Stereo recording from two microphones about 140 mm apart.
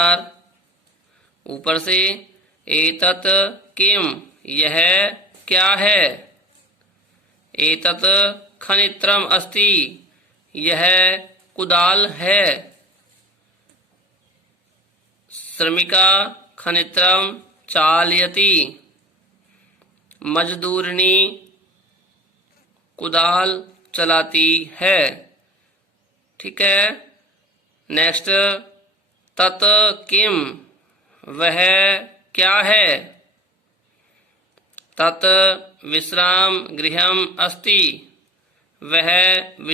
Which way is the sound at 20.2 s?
10° left (ahead or behind).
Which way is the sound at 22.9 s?
5° left (ahead or behind).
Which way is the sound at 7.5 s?
10° left (ahead or behind).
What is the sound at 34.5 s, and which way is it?
Mantra, 10° left (ahead or behind).